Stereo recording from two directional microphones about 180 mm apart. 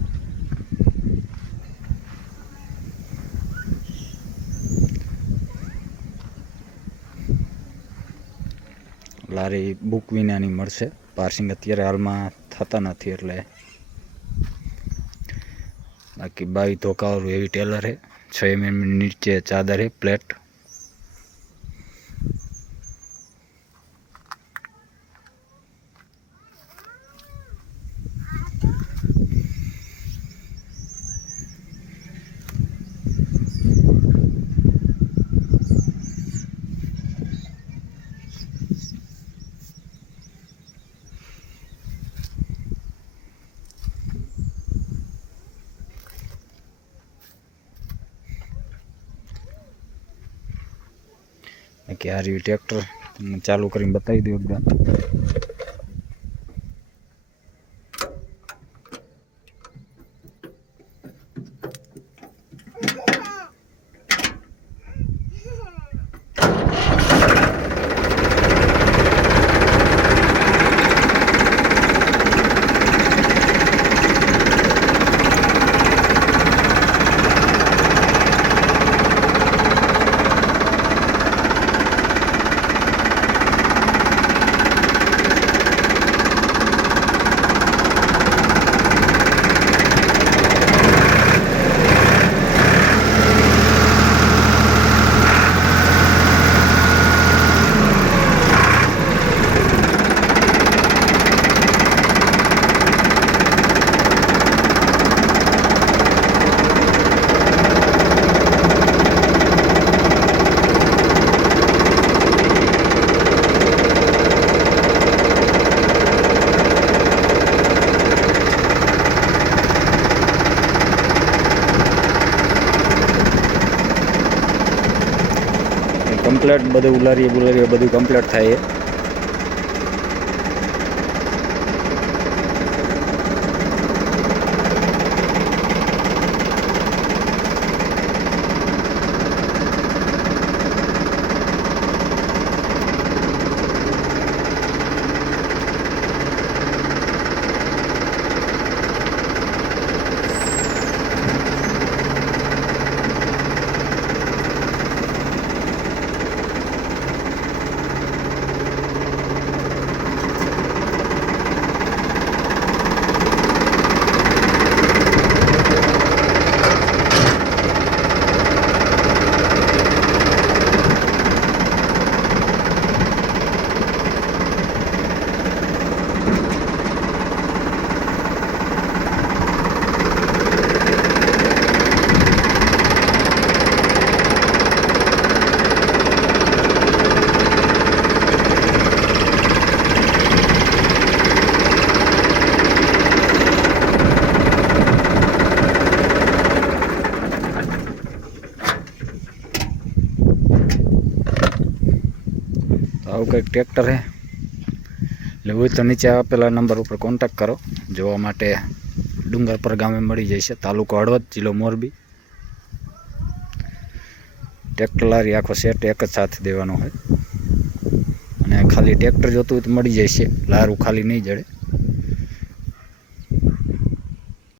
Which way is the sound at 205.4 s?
5° left (ahead or behind).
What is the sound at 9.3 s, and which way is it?
Speech, 10° right (ahead or behind).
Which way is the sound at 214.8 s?
5° left (ahead or behind).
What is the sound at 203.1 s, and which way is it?
Speech, 5° right (ahead or behind).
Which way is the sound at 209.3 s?
5° right (ahead or behind).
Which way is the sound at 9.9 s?
20° right (ahead or behind).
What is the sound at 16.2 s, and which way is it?
Speech, 5° left (ahead or behind).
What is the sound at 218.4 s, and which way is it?
Speech, centre (ahead or behind).